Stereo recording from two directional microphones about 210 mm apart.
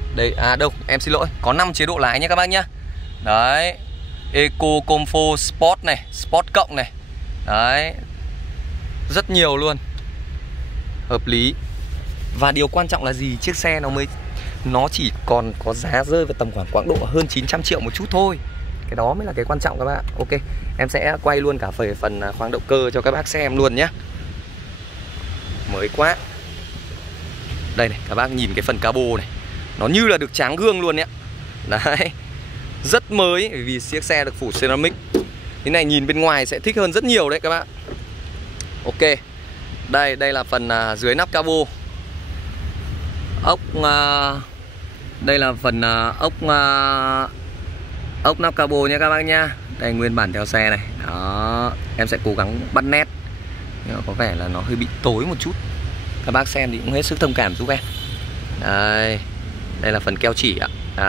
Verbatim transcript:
Đây, à đâu, em xin lỗi, có năm chế độ lái nhé các bác nhá. Đấy, Eco, Comfort, Sport này, Sport cộng này. Đấy, rất nhiều luôn. Hợp lý. Và điều quan trọng là gì? Chiếc xe nó mới Nó chỉ còn có giá rơi vào tầm khoảng quãng độ hơn chín trăm triệu một chút thôi. Cái đó mới là cái quan trọng các bạn. Ok, em sẽ quay luôn cả về phần khoang động cơ cho các bác xem luôn nhé. Mới quá. Đây này, các bác nhìn cái phần cabo này, nó như là được tráng gương luôn nhé. Đấy, rất mới vì chiếc xe được phủ ceramic. Cái này nhìn bên ngoài sẽ thích hơn rất nhiều đấy các bạn. Ok, đây, đây là phần uh, dưới nắp cabo. Ốc uh, đây là phần uh, ốc uh, ốc nắp cabo nha các bác nha. Đây nguyên bản theo xe này. Đó, em sẽ cố gắng bắt nét. Nhưng mà có vẻ là nó hơi bị tối một chút. Các bác xem thì cũng hết sức thông cảm giúp em. Đây, đây là phần keo chỉ ạ.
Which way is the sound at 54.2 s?
15° left (ahead or behind).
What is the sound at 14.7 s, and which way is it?
Speech, centre (ahead or behind).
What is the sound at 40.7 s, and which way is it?
Speech, 15° left (ahead or behind).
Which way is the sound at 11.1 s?
15° left (ahead or behind).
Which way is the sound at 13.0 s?
25° left (ahead or behind).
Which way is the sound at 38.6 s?
20° left (ahead or behind).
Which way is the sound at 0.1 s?
25° left (ahead or behind).